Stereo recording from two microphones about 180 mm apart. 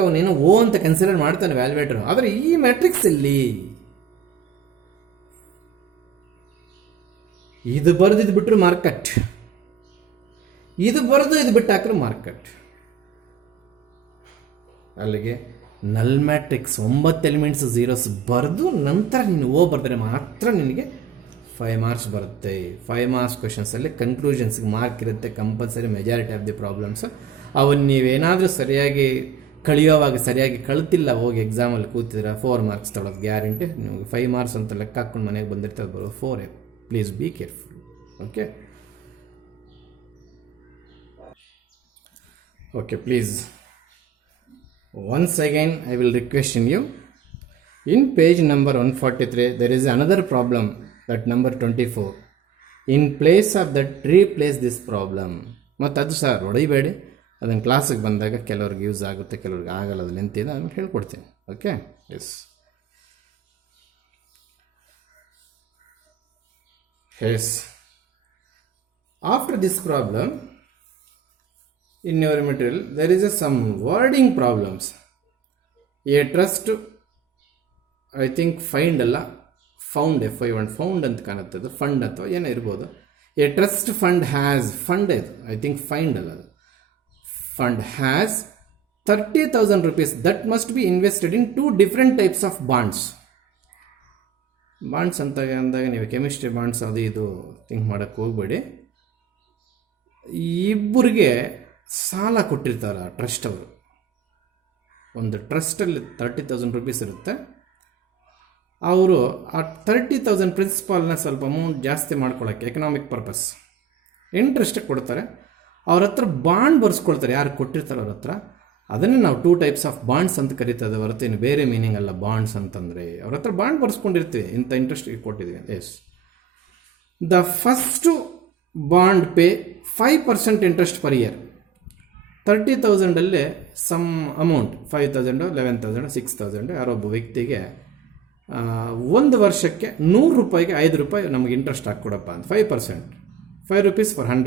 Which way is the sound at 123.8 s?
60° right (ahead or behind).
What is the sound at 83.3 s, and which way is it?
Speech, 60° right (ahead or behind).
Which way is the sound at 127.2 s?
60° right (ahead or behind).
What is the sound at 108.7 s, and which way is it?
Speech, 60° right (ahead or behind).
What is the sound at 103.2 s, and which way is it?
Speech, 60° right (ahead or behind).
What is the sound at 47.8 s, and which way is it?
Speech, 50° right (ahead or behind).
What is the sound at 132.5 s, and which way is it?
A woman's voice, 60° right (ahead or behind).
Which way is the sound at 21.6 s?
60° right (ahead or behind).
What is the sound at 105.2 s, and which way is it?
Speech, 60° right (ahead or behind).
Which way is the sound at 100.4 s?
60° right (ahead or behind).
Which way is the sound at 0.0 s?
55° right (ahead or behind).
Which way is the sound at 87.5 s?
60° right (ahead or behind).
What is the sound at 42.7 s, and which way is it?
Speech, 55° right (ahead or behind).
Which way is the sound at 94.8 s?
60° right (ahead or behind).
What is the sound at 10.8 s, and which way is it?
Speech, 50° right (ahead or behind).